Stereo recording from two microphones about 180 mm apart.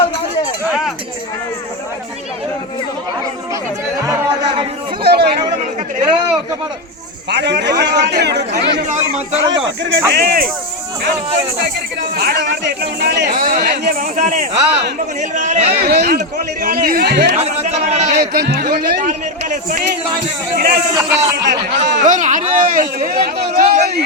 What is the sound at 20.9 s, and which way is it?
Speech, 20° right (ahead or behind).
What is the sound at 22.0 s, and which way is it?
Speech, 45° right (ahead or behind).